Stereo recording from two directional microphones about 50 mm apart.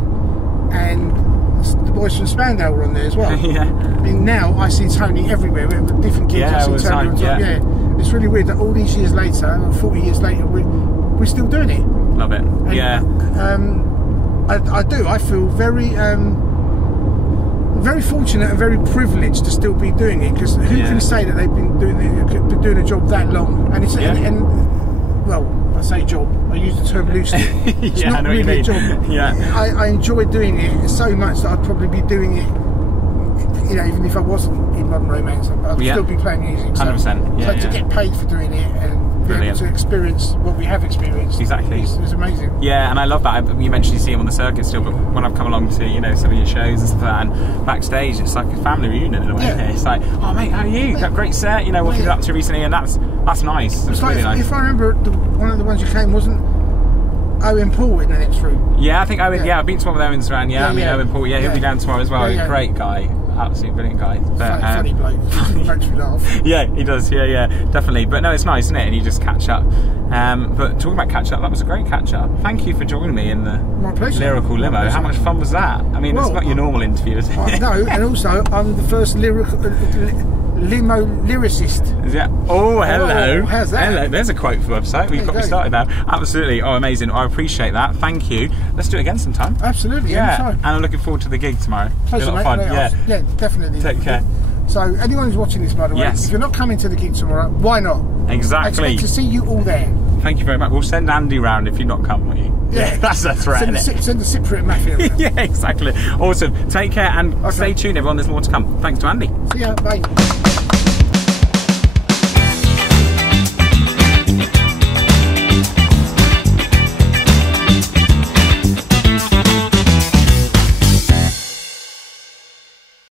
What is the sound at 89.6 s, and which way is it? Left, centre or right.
Speech, left.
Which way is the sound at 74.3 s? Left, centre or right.
Centre.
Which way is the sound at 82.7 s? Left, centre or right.
Centre.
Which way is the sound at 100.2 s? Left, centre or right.
Right.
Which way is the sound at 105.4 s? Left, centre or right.
Centre.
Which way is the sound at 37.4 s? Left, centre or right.
Left.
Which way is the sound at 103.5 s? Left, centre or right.
Left.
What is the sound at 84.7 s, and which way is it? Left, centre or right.
Speech, centre.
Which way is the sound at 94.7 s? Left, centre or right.
Left.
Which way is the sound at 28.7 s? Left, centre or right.
Right.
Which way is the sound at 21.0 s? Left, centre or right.
Centre.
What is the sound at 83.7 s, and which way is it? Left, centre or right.
Speech, right.